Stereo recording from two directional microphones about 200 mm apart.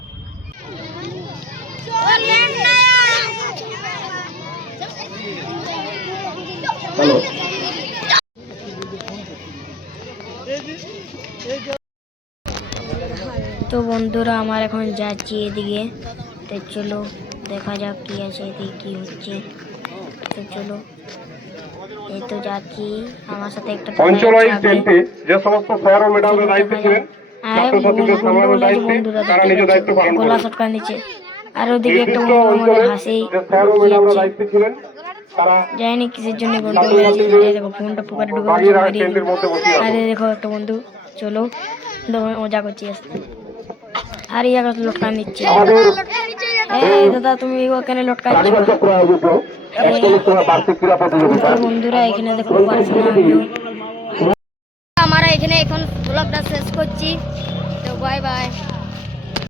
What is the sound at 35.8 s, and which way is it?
A man's voice, 5° left (ahead or behind).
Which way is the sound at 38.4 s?
15° right (ahead or behind).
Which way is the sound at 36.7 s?
40° right (ahead or behind).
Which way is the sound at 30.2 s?
Centre (ahead or behind).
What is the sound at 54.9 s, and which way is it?
Speech, 5° right (ahead or behind).